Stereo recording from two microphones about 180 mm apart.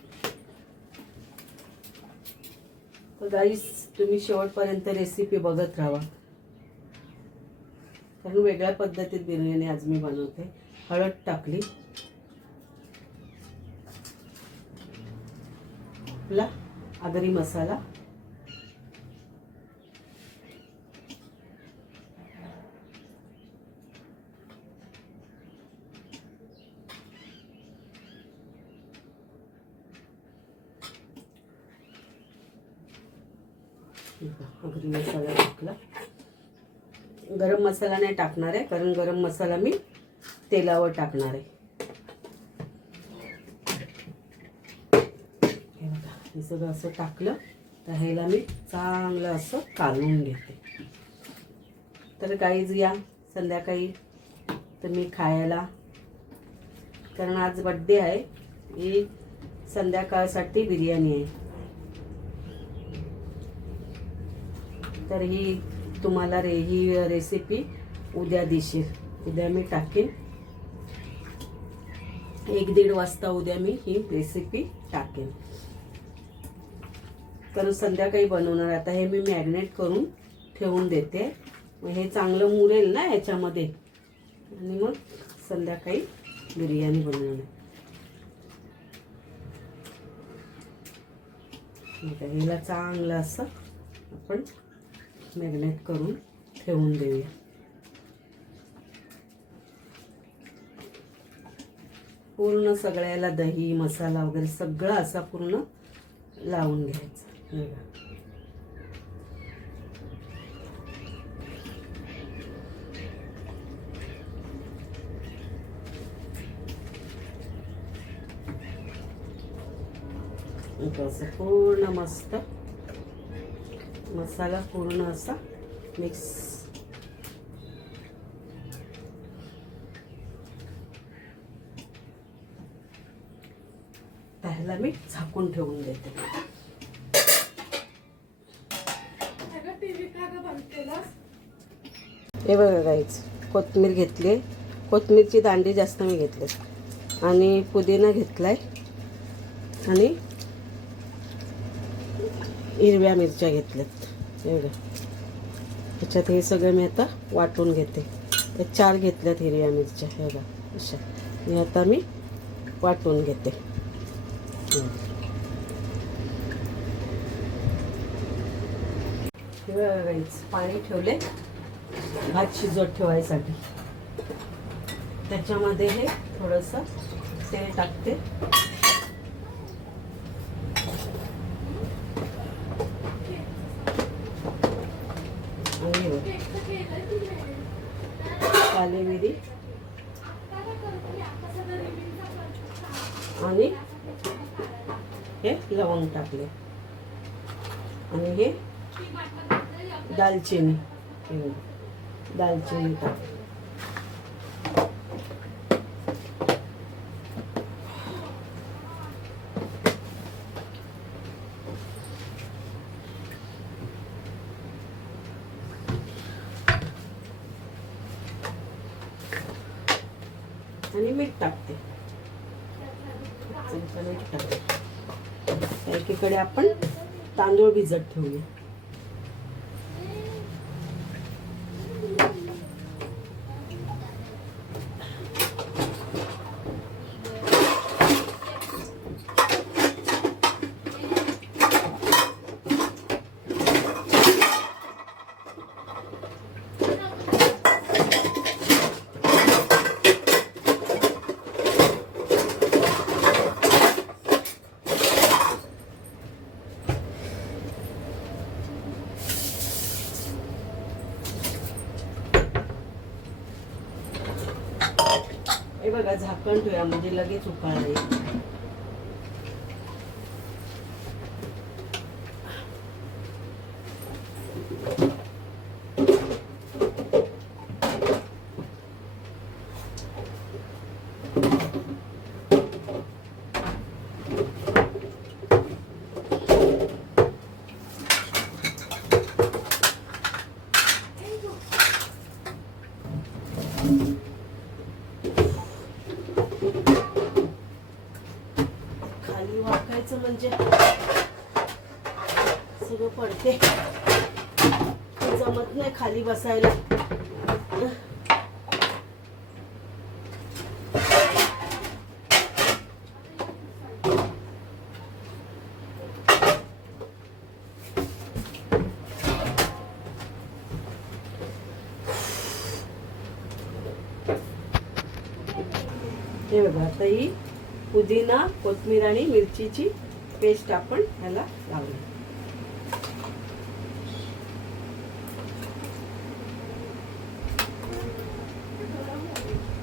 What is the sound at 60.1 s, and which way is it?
Speech, 15° right (ahead or behind).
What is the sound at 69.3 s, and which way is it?
Speech, 20° right (ahead or behind).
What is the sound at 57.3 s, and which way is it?
A woman's voice, 20° right (ahead or behind).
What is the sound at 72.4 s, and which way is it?
Speech, 20° right (ahead or behind).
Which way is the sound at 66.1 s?
20° right (ahead or behind).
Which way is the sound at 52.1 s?
20° right (ahead or behind).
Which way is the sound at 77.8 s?
15° right (ahead or behind).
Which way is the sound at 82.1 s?
20° right (ahead or behind).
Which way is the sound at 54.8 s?
20° right (ahead or behind).